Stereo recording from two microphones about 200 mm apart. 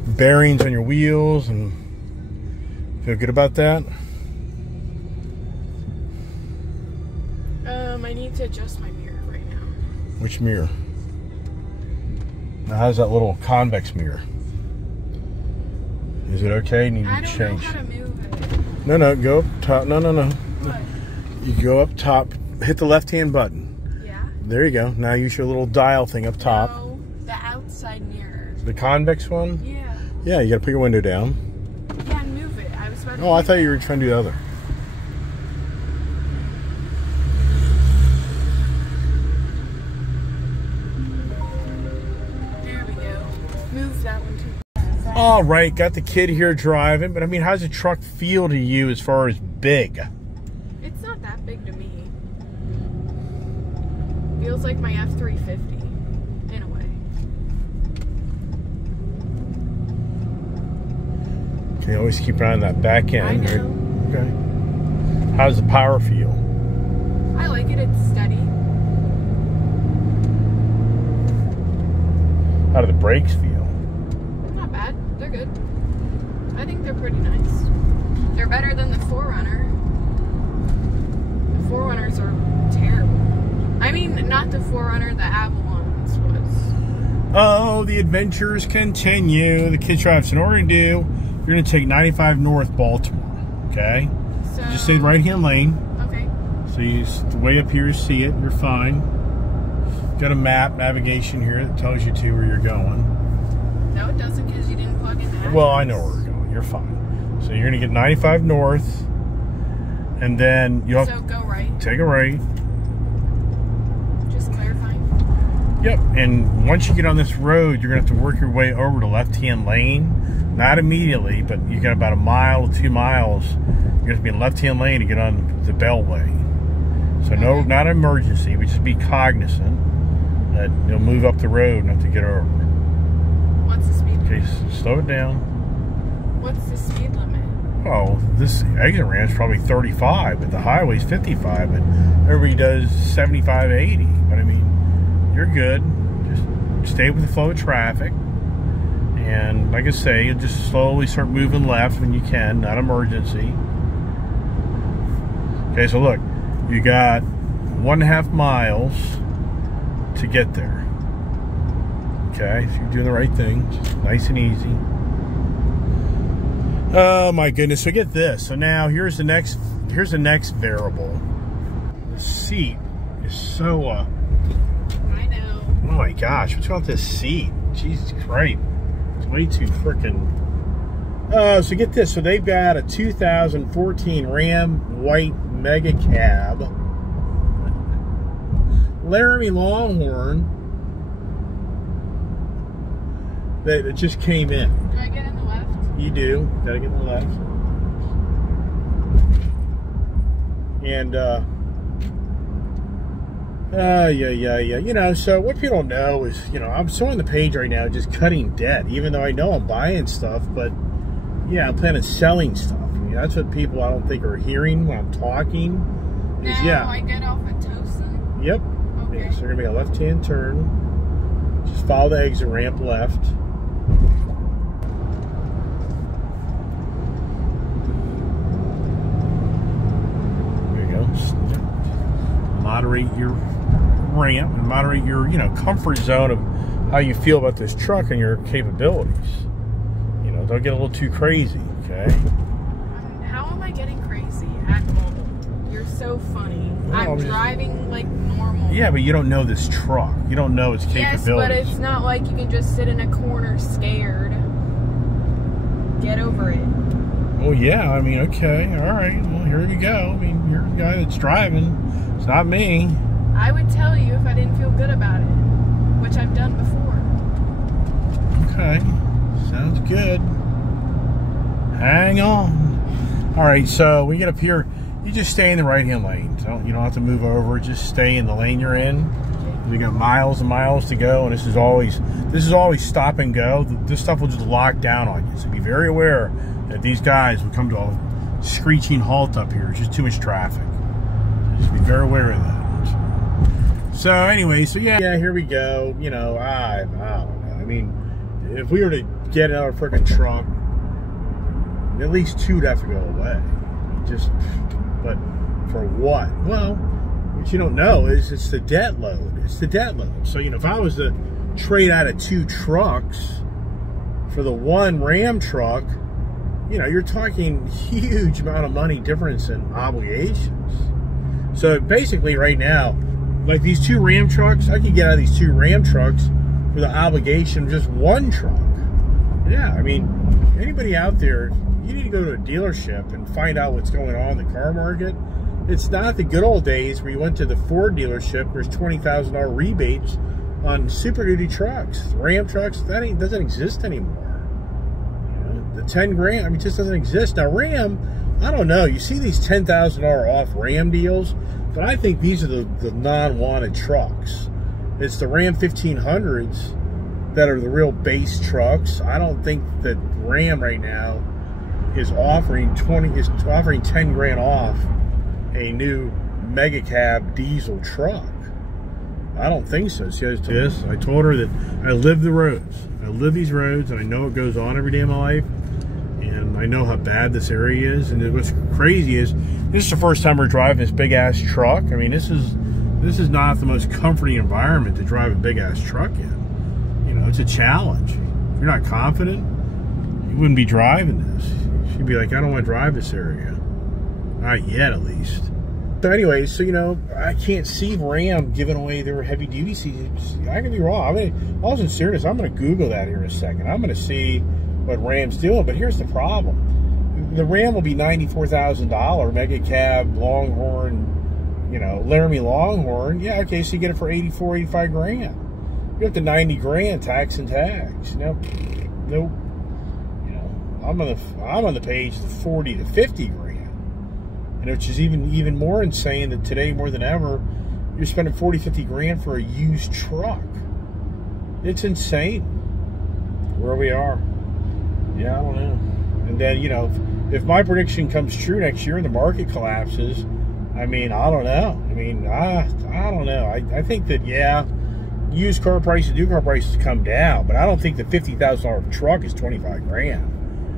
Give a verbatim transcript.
bearings on your wheels and feel good about that? Um, I need to adjust my mirror right now. Which mirror? Now, how's that little convex mirror? Is it okay? Need to change? I don't know how to move it. No, no, go up top. No, no, no. What? You go up top. Hit the left-hand button. Yeah. There you go. Now use your little dial thing up top. No, the outside mirror. The convex one? Yeah. Yeah, you got to put your window down. Yeah, and move it. I was about to Oh, I thought you were trying to do the other. There we go. Move that one too. All right, got the kid here driving, but I mean, how does the truck feel to you as far as big? It's not that big to me. Feels like my F three fifty, in a way. Can you always keep an eye on that back end? I know. Right? Okay. How does the power feel? I like it. It's steady. How do the brakes feel? Not bad. They're good. I think they're pretty nice. They're better than the four runner. The four runners are terrible. I mean, not the four runner, the Avalon's was. Oh, the adventures continue. The kid drives. So what we're going to do, you're going to take ninety-five North Baltimore, okay? So, just stay right-hand lane. Okay. So you just, the way up here you see it, you're fine. Got a map, navigation here that tells you to where you're going. No, it doesn't because you didn't plug in that. Well, I know where we're going. You're fine. So you're going to get ninety-five North, and then you'll so go right. Take a right. Yep, and once you get on this road, you're going to have to work your way over to left-hand lane. Not immediately, but you got about a mile or two miles. You're going to have to be in left-hand lane to get on the Beltway. So no, okay. Not an emergency, but just be cognizant that you'll move up the road and have to get over. What's the speed limit? Okay, slow it down. What's the speed limit? Oh, this exit ramp is probably thirty-five, but the highway's fifty-five, but everybody does seventy-five, eighty. But I mean, you're good. Just stay with the flow of traffic. And like I say, you just slowly start moving left when you can, not emergency. Okay, so look, you got one and a half miles to get there. Okay, so you're doing the right thing. Just nice and easy. Oh my goodness, so get this. So now here's the next here's the next variable. The seat is so uh oh my gosh, what's wrong with this seat? Jesus Christ. It's way too freaking... Uh, so get this. So they've got a two thousand fourteen Ram White Mega Cab. Laramie Longhorn. That it just came in. Do I get in the left? You do. Gotta get in the left. And, uh... Uh, yeah, yeah, yeah. You know, so what people don't know is, you know, I'm so on the page right now just cutting debt, even though I know I'm buying stuff, but, yeah, I'm planning on selling stuff. I mean, that's what people I don't think are hearing when I'm talking. Is, now, yeah. I get off at Towson? Yep. Okay. Yeah, so they're going to be a left-hand turn. Just follow the exit ramp left. There you go. Moderate your ramp and moderate your, you know, comfort zone of how you feel about this truck and your capabilities. You know, don't get a little too crazy, okay? How am I getting crazy at mobile? You're so funny. No, I'm just driving like normal. Yeah, but you don't know this truck. You don't know its capabilities. Yes, but it's not like you can just sit in a corner scared. Get over it. Well, yeah, I mean, okay, all right. Well, here we go. I mean, you're the guy that's driving. It's not me. I would tell you if I didn't feel good about it, which I've done before. Okay, sounds good. Hang on. All right, so we get up here. You just stay in the right-hand lane. So you don't have to move over. Just stay in the lane you're in. We got miles and miles to go, and this is always this is always stop and go. This stuff will just lock down on you. So be very aware that these guys will come to a screeching halt up here. It's just too much traffic. Just be very aware of that. So anyway, so yeah, yeah, here we go. You know, I, I don't know. I mean, if we were to get in our freaking trunk, at least two would have to go away. Just, but for what? Well, what you don't know is it's the debt load. It's the debt load. So, you know, if I was to trade out of two trucks for the one Ram truck, you know, you're talking huge amount of money difference in obligations. So basically right now, like these two Ram trucks, I could get out of these two Ram trucks for the obligation of just one truck. Yeah, I mean, anybody out there, you need to go to a dealership and find out what's going on in the car market. It's not the good old days where you went to the Ford dealership, there's twenty thousand dollar rebates on Super Duty trucks, Ram trucks. That ain't, doesn't exist anymore. You know, the ten grand, I mean, it just doesn't exist. Now, Ram, I don't know. You see these ten thousand dollar off Ram deals, but I think these are the, the non-wanted trucks. It's the Ram fifteen hundreds that are the real base trucks. I don't think that Ram right now is offering twenty is offering ten grand off a new mega cab diesel truck. I don't think so. She goes to this. I told her that I live the roads. I live these roads, and I know what goes on every day of my life, and I know how bad this area is. And what's crazy is this is the first time we're driving this big ass truck. I mean, this is this is not the most comforting environment to drive a big ass truck in. You know, it's a challenge. If you're not confident, you wouldn't be driving this. You'd be like, I don't want to drive this area. Not yet, at least. So anyway, so, you know, I can't see Ram giving away their heavy duty seats. I can be wrong. I mean, all in serious, I'm going to Google that here in a second. I'm going to see what Ram's doing. But here's the problem. The Ram will be ninety-four thousand dollar mega cab, Longhorn, you know, Laramie Longhorn. Yeah, okay, so you get it for eighty-four, eighty-five grand. You're up to ninety grand, tax and tax. Nope. Nope. You know, I'm on the, I'm on the page of forty to fifty grand. Which is even even more insane that today, more than ever, you're spending forty, fifty grand for a used truck. It's insane where we are. Yeah, I don't know. And then, you know, if my prediction comes true next year and the market collapses, I mean, I don't know. I mean, I, I don't know. I, I think that, yeah, used car prices, new car prices come down, but I don't think the fifty thousand dollar truck is twenty-five grand.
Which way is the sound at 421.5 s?
10° right (ahead or behind).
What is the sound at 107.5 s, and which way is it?
Speech, 5° left (ahead or behind).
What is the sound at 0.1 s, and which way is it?
Speech, 20° left (ahead or behind).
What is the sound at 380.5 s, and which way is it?
Speech, 10° left (ahead or behind).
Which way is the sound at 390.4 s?
50° left (ahead or behind).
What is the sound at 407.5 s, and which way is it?
Speech, 10° left (ahead or behind).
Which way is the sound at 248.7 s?
10° left (ahead or behind).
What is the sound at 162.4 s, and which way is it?
Speech, 15° left (ahead or behind).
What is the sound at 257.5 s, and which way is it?
Speech, 35° left (ahead or behind).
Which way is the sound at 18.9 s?
25° left (ahead or behind).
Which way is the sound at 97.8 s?
25° left (ahead or behind).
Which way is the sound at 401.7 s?
10° left (ahead or behind).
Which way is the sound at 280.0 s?
15° left (ahead or behind).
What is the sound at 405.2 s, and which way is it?
Speech, 10° right (ahead or behind).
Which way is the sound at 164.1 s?
10° left (ahead or behind).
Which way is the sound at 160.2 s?
10° left (ahead or behind).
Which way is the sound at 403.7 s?
10° left (ahead or behind).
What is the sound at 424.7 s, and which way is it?
Speech, 10° right (ahead or behind).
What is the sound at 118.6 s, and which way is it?
Speech, 5° left (ahead or behind).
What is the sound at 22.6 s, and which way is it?
Speech, 15° left (ahead or behind).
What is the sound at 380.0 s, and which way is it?
Speech, 25° left (ahead or behind).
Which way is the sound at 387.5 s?
15° left (ahead or behind).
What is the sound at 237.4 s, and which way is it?
Speech, 15° left (ahead or behind).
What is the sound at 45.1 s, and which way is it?
Speech, 15° left (ahead or behind).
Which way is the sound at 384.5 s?
10° left (ahead or behind).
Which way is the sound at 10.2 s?
30° left (ahead or behind).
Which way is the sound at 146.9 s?
10° left (ahead or behind).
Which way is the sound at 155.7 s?
5° left (ahead or behind).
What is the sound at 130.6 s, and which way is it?
Speech, 10° left (ahead or behind).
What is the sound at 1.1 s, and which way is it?
Speech, centre (ahead or behind).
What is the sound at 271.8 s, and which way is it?
Speech, 25° left (ahead or behind).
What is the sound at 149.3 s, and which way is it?
Speech, 10° left (ahead or behind).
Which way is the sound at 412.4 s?
15° right (ahead or behind).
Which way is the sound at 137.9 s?
10° left (ahead or behind).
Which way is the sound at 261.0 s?
25° left (ahead or behind).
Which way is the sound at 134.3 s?
5° left (ahead or behind).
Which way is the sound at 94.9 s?
25° left (ahead or behind).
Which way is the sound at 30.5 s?
25° left (ahead or behind).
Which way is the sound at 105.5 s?
5° left (ahead or behind).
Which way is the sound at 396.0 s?
15° left (ahead or behind).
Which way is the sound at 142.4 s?
25° left (ahead or behind).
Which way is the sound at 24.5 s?
20° left (ahead or behind).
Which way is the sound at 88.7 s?
30° left (ahead or behind).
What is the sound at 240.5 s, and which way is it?
Speech, 10° left (ahead or behind).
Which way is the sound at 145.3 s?
10° left (ahead or behind).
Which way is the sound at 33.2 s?
20° left (ahead or behind).